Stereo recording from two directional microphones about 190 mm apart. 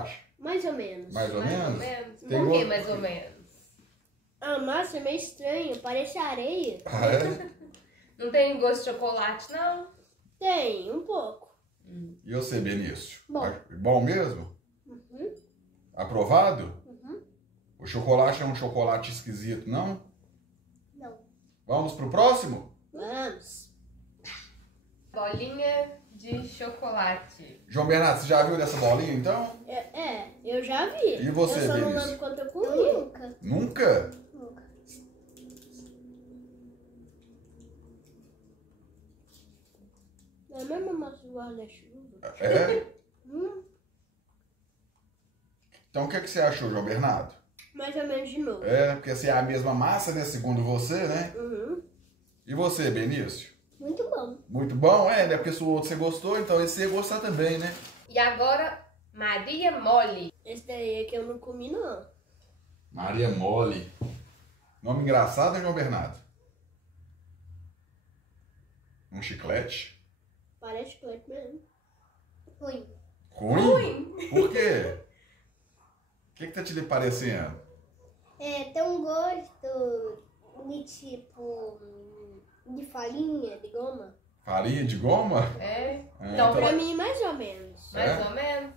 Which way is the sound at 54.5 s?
55° right (ahead or behind).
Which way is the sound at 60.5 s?
10° right (ahead or behind).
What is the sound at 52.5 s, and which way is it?
Speech, 55° right (ahead or behind).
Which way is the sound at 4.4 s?
10° right (ahead or behind).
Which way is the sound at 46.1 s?
60° right (ahead or behind).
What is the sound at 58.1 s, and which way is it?
A woman's voice, 55° left (ahead or behind).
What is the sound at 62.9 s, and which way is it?
A man's voice, 35° right (ahead or behind).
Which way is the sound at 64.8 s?
55° right (ahead or behind).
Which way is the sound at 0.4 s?
15° right (ahead or behind).